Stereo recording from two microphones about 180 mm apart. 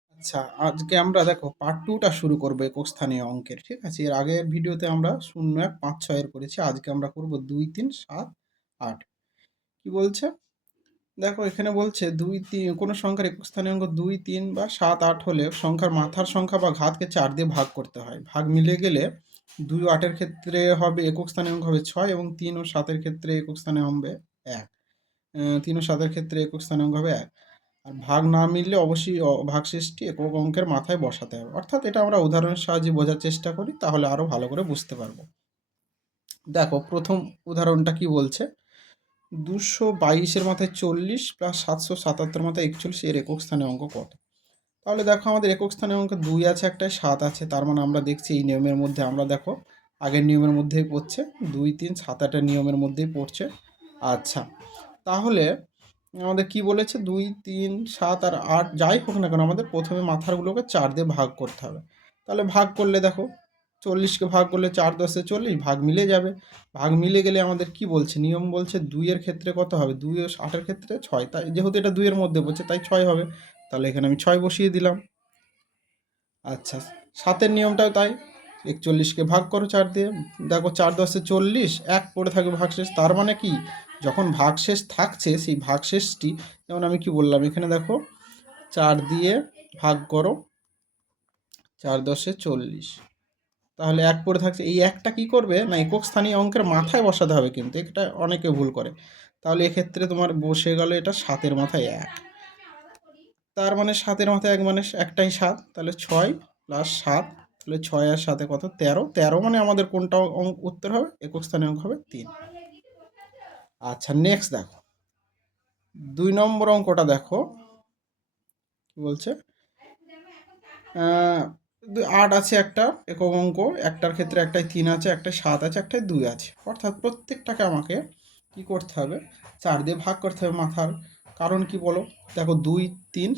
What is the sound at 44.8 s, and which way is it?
A child's voice, 30° right (ahead or behind).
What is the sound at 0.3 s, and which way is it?
Speech, 35° right (ahead or behind).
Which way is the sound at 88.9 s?
30° right (ahead or behind).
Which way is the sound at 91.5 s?
35° right (ahead or behind).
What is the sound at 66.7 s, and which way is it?
Speech, 30° right (ahead or behind).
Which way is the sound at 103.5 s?
40° right (ahead or behind).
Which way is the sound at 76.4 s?
35° right (ahead or behind).